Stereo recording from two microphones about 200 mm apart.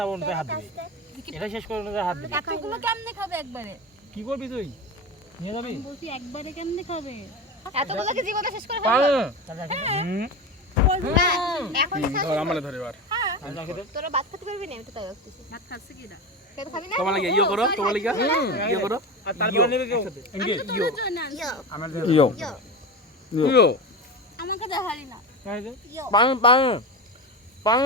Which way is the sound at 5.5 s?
30° left (ahead or behind).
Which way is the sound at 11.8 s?
45° right (ahead or behind).